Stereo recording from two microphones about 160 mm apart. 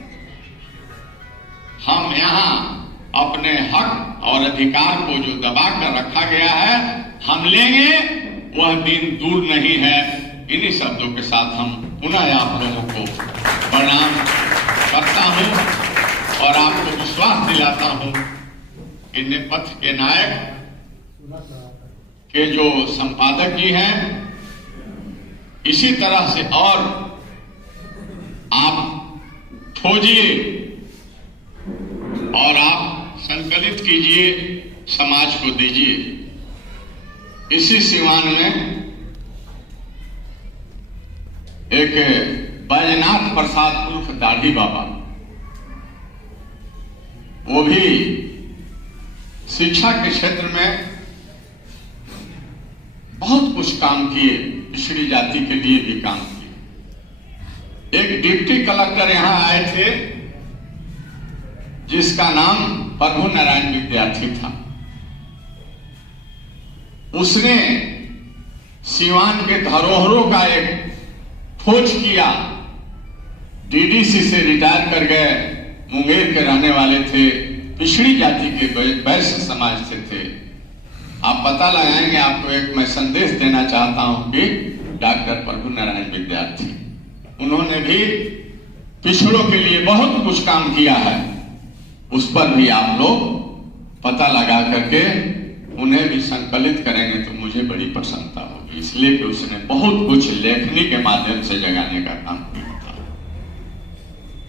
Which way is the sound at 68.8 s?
35° left (ahead or behind).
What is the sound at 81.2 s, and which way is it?
A man's voice, 40° left (ahead or behind).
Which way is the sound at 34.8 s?
80° left.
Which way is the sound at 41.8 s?
35° left (ahead or behind).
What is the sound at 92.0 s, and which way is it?
A man's voice, 40° left (ahead or behind).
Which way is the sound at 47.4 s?
30° left (ahead or behind).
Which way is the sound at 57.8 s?
35° left (ahead or behind).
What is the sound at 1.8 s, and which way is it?
A man's voice, 40° left (ahead or behind).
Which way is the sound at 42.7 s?
35° left (ahead or behind).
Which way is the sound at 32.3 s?
60° left (ahead or behind).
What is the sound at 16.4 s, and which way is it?
A man's voice, 35° left (ahead or behind).